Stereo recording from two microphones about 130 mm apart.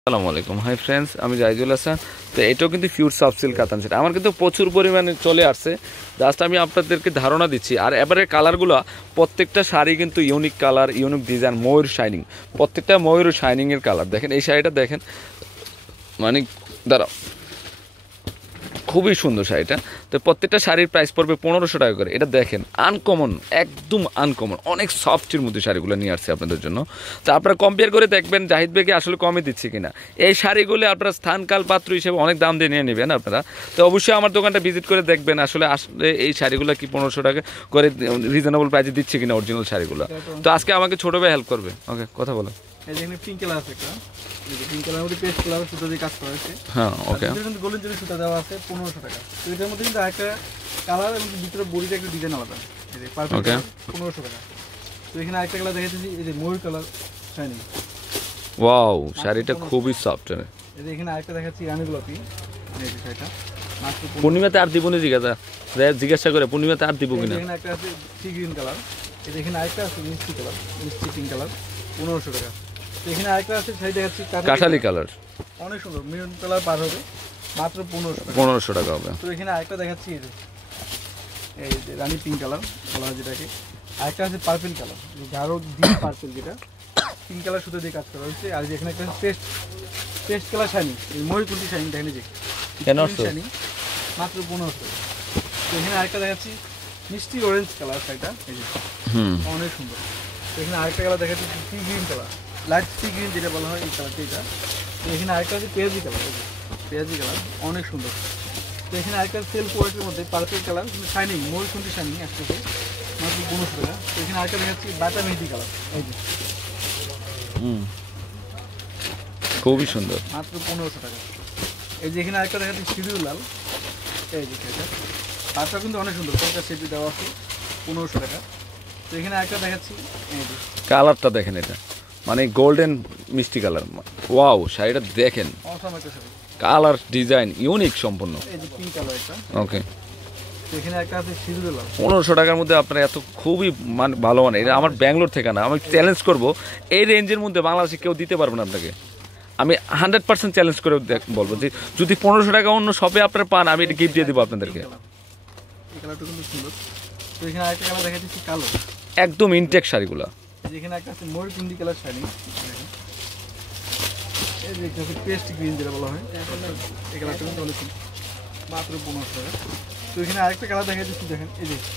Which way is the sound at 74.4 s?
10° right (ahead or behind).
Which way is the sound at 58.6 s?
10° right (ahead or behind).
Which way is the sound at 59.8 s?
10° left (ahead or behind).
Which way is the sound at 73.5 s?
25° left (ahead or behind).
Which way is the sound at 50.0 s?
15° left (ahead or behind).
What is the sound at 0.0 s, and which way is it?
Speech, 5° right (ahead or behind).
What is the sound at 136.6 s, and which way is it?
Speech, 5° right (ahead or behind).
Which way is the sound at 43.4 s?
5° left (ahead or behind).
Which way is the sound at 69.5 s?
10° left (ahead or behind).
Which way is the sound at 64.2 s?
25° left (ahead or behind).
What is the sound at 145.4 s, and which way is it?
Speech, centre (ahead or behind).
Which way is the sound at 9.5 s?
15° right (ahead or behind).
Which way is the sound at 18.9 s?
10° right (ahead or behind).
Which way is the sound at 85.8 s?
10° right (ahead or behind).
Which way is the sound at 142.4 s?
20° right (ahead or behind).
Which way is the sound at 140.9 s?
10° left (ahead or behind).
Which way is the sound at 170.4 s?
5° left (ahead or behind).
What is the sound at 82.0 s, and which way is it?
Speech, centre (ahead or behind).